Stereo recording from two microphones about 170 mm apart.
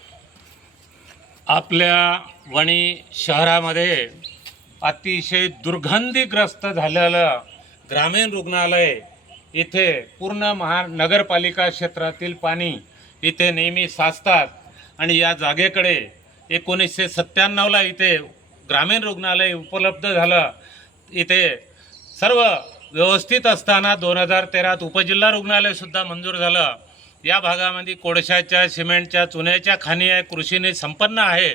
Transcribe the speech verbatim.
आपल्या वणी शहरामध्ये अतिशय दुर्गंधीग्रस्त झालेलं ग्रामीण रुग्णालय, इथे पूर्ण महानगरपालिका क्षेत्रातील पाणी इथे नेहमी साचतात आणि या जागेकडे एकोणीसशे सत्त्याण्णवला इथे ग्रामीण रुग्णालय उपलब्ध झालं. इथे सर्व व्यवस्थित असताना दोन हजार तेरात उपजिल्हा रुग्णालयसुद्धा मंजूर झालं. या भागामध्ये कोळशाच्या, सिमेंटच्या, चुन्याच्या खाणी आहे, कृषीने संपन्न आहे.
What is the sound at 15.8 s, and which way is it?
A man's voice, 5° left (ahead or behind).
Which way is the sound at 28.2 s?
40° left (ahead or behind).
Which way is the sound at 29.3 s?
Centre (ahead or behind).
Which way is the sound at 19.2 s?
5° left (ahead or behind).